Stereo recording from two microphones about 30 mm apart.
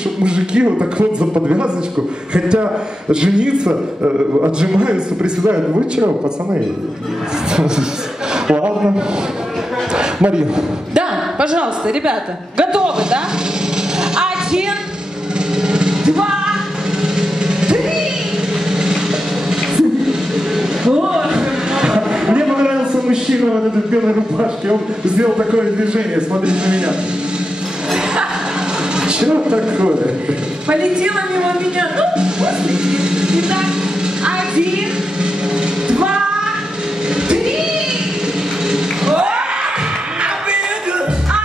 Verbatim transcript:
чтобы мужики вот так вот за подвязочку, хотя жениться, э, отжимаются, приседают. Вы что, пацаны? Ладно. Мария. Да, пожалуйста, ребята. Готовы, да? Один, два, три. Мне понравился мужчина в этой белой рубашке. Он сделал такое движение. Смотрите на меня. Что такое? Полетела мимо меня. Ну, господи. Итак, один, два, три.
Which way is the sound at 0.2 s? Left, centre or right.
Right.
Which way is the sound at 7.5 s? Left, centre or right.
Right.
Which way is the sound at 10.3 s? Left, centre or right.
Right.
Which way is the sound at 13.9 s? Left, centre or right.
Right.